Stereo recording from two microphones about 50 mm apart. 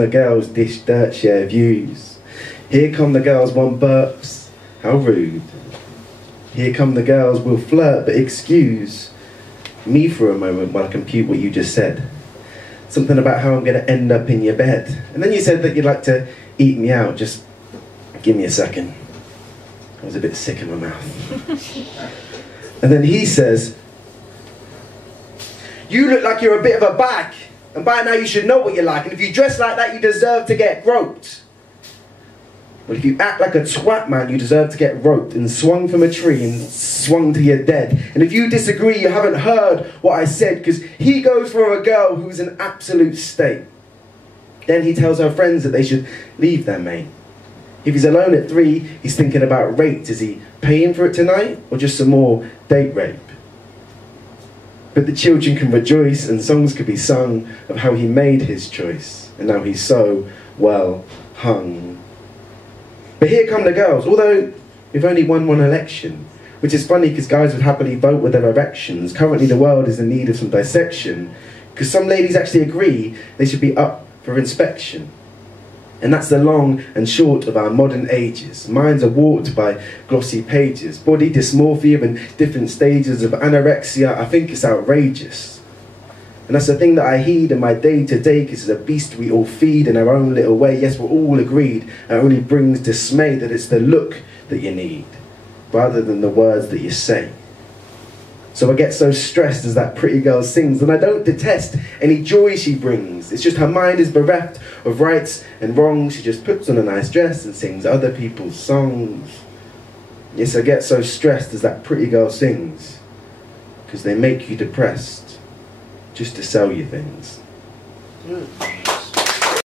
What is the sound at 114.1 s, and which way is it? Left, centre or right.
Speech, left.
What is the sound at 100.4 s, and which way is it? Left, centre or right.
Speech, centre.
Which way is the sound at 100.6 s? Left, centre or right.
Left.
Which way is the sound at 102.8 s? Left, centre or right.
Left.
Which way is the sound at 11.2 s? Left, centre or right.
Centre.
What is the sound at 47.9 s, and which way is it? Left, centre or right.
A man's voice, centre.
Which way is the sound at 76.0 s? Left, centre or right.
Centre.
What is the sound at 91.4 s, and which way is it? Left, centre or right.
Speech, centre.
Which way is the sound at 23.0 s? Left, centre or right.
Centre.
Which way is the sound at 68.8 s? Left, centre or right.
Centre.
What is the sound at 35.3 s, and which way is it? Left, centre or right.
A man's voice, centre.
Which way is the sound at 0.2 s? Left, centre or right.
Left.